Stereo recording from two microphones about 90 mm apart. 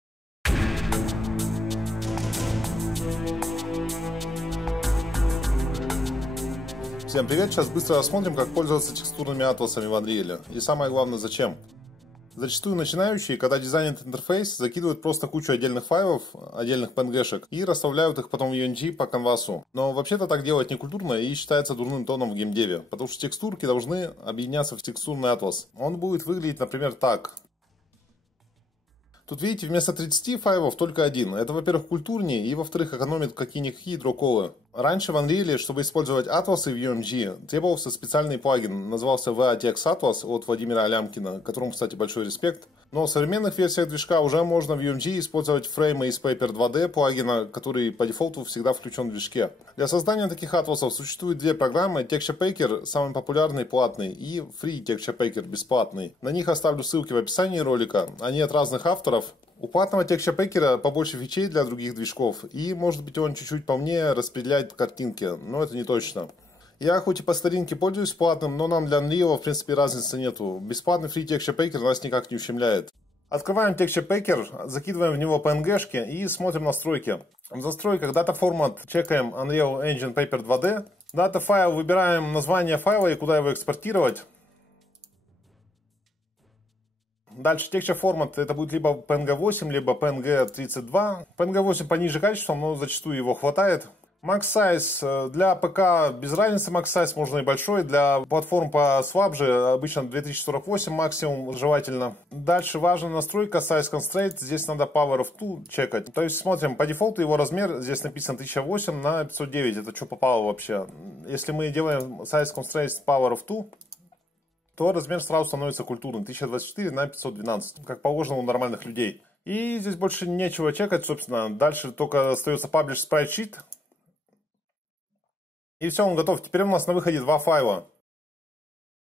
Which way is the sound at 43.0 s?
50° left (ahead or behind).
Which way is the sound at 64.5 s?
45° left (ahead or behind).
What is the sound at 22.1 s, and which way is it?
Speech, 40° left (ahead or behind).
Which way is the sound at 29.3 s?
55° left (ahead or behind).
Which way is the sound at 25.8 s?
35° left (ahead or behind).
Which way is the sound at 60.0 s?
35° left (ahead or behind).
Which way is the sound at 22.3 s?
55° left (ahead or behind).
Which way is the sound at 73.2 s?
35° left (ahead or behind).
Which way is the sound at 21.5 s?
55° left (ahead or behind).